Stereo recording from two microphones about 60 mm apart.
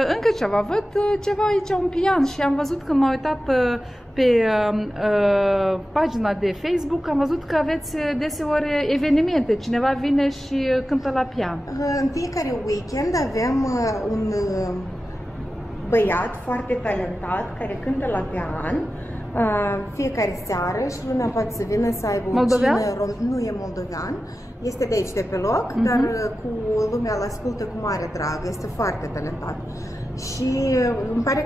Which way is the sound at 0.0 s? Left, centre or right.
Centre.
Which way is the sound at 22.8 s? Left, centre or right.
Left.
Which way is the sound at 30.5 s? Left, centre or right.
Left.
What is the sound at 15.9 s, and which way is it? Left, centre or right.
A woman's voice, left.